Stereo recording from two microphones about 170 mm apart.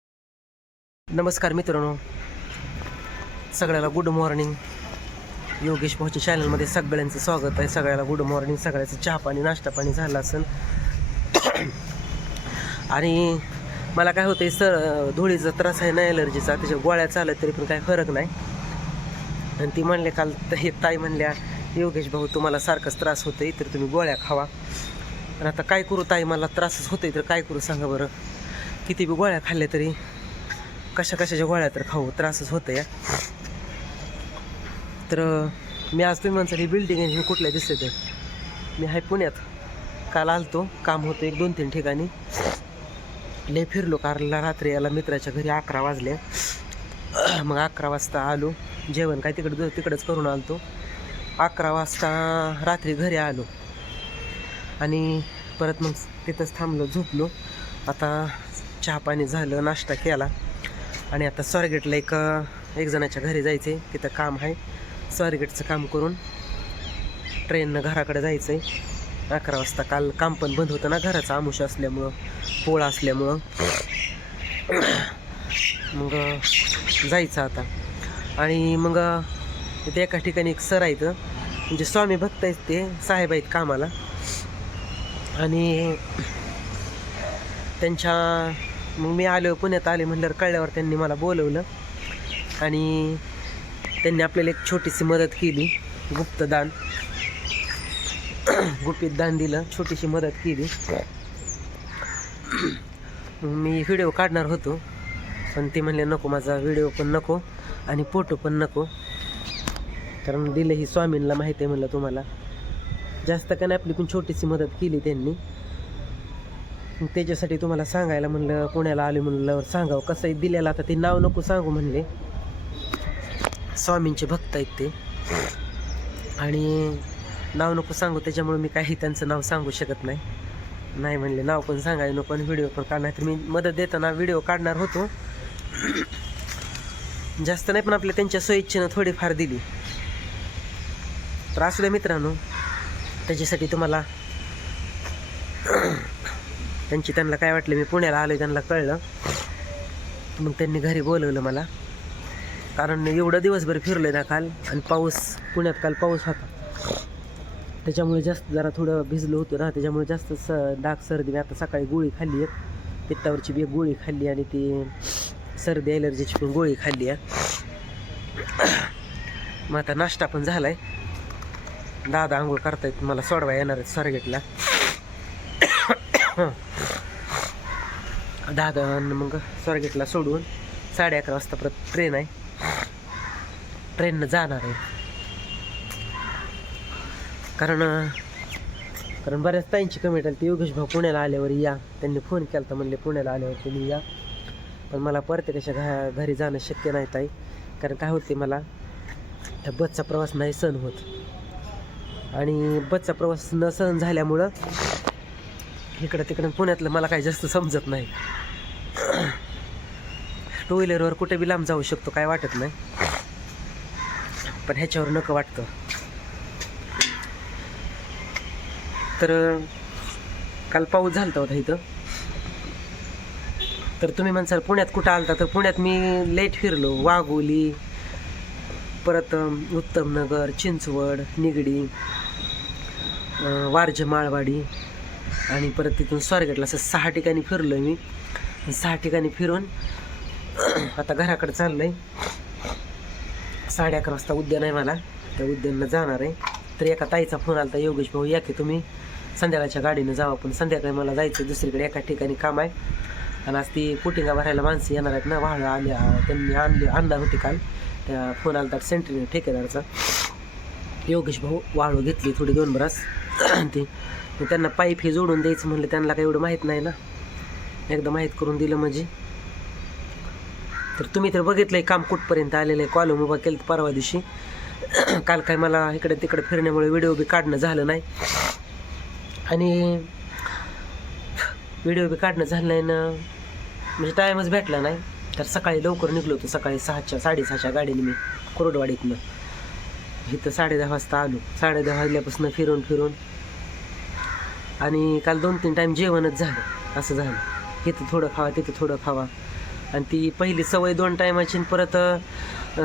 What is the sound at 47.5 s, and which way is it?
Speech, centre (ahead or behind).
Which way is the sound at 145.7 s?
Centre (ahead or behind).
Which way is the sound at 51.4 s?
5° right (ahead or behind).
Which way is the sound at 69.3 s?
10° left (ahead or behind).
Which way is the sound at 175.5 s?
5° right (ahead or behind).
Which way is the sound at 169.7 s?
5° right (ahead or behind).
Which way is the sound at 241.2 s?
Centre (ahead or behind).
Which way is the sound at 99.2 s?
Centre (ahead or behind).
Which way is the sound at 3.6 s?
5° left (ahead or behind).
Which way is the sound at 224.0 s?
Centre (ahead or behind).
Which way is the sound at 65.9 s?
15° left (ahead or behind).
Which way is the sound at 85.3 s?
5° left (ahead or behind).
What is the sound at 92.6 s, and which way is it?
Speech, centre (ahead or behind).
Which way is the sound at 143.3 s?
Centre (ahead or behind).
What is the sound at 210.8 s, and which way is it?
A man's voice, centre (ahead or behind).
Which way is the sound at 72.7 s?
10° left (ahead or behind).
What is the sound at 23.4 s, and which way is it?
Speech, 5° right (ahead or behind).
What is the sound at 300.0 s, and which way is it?
Speech, 5° left (ahead or behind).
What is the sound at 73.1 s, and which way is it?
Speech, 25° left (ahead or behind).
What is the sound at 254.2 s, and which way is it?
Speech, 10° left (ahead or behind).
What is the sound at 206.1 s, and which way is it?
Speech, centre (ahead or behind).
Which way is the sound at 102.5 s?
Centre (ahead or behind).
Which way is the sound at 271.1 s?
Centre (ahead or behind).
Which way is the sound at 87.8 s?
Centre (ahead or behind).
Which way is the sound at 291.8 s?
20° left (ahead or behind).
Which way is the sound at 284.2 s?
Centre (ahead or behind).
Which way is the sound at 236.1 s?
Centre (ahead or behind).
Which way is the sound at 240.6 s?
5° right (ahead or behind).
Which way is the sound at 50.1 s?
20° left (ahead or behind).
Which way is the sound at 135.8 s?
5° right (ahead or behind).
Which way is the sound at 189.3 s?
10° right (ahead or behind).